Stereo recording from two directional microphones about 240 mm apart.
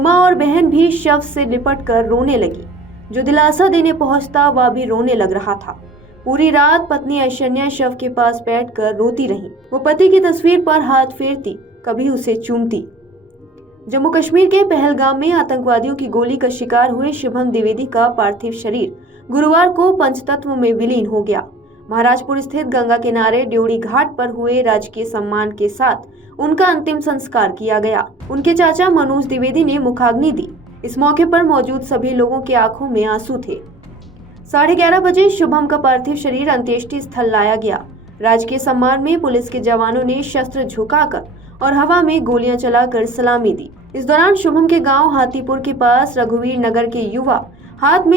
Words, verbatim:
माँ और बहन भी शव से लिपटकर रोने लगी। जो दिलासा देने पहुंचता वह भी रोने लग रहा था। पूरी रात पत्नी ऐश्वर्या शव के पास बैठकर रोती रही। वो पति की तस्वीर पर हाथ फेरती, कभी उसे चूमती। जम्मू कश्मीर के पहलगाम में आतंकवादियों की गोली का शिकार हुए शुभम द्विवेदी का पार्थिव शरीर गुरुवार को पंचतत्व में विलीन हो गया। महाराजपुर स्थित गंगा किनारे ड्योढ़ी घाट पर हुए राजकीय सम्मान के साथ उनका अंतिम संस्कार किया गया। उनके चाचा मनोज द्विवेदी ने मुखाग्नि दी। इस मौके पर मौजूद सभी लोगों की आंखों में आंसू थे। साढ़े ग्यारह बजे शुभम का पार्थिव शरीर अंत्येष्टि स्थल लाया गया। राजकीय सम्मान में पुलिस के जवानों ने शस्त्र झुकाकर और हवा में गोलियां चलाकर सलामी दी। इस दौरान शुभम के गांव हाथीपुर के पास रघुवीर नगर के युवा हाथ में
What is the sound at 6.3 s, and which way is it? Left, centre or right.
A woman's voice, centre.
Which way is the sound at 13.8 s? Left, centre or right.
Centre.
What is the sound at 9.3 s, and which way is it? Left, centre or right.
A woman's voice, right.